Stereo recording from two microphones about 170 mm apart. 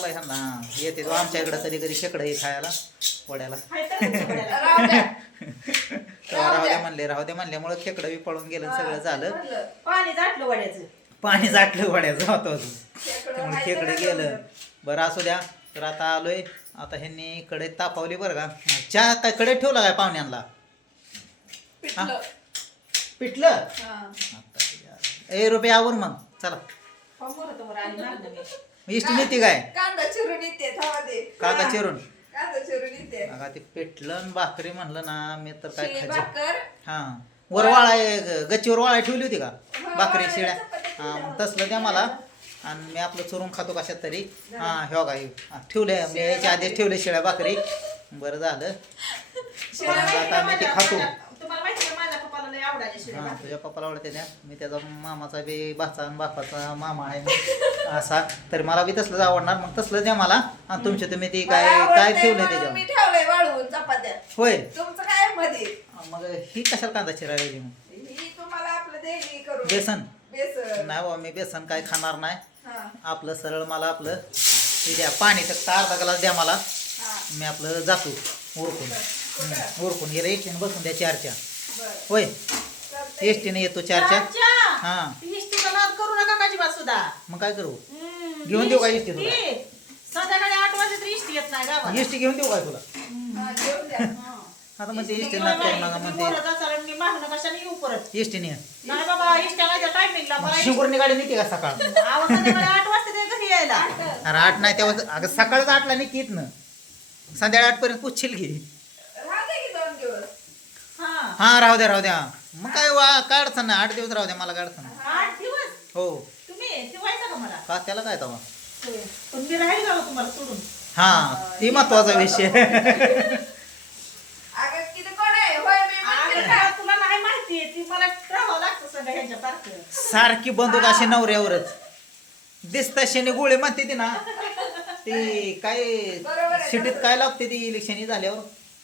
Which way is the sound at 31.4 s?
5° left (ahead or behind).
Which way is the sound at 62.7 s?
25° right (ahead or behind).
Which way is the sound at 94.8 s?
10° left (ahead or behind).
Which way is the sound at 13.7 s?
10° left (ahead or behind).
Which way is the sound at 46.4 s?
5° left (ahead or behind).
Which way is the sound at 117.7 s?
5° left (ahead or behind).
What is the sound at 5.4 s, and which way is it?
Finger snapping, 5° left (ahead or behind).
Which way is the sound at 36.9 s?
10° left (ahead or behind).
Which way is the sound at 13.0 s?
10° left (ahead or behind).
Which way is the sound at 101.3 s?
Centre (ahead or behind).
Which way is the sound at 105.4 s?
10° right (ahead or behind).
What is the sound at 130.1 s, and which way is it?
A man's voice, 5° left (ahead or behind).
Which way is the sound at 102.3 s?
5° right (ahead or behind).